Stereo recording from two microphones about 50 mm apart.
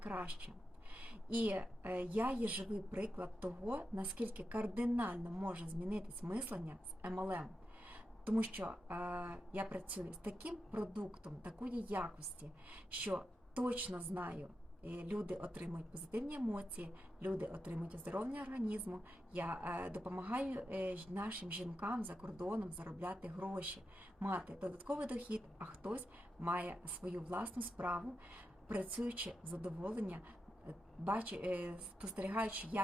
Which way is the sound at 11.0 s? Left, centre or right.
Right.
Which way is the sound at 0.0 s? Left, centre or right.
Right.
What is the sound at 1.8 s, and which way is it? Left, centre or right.
A woman's voice, right.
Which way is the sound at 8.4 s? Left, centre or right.
Right.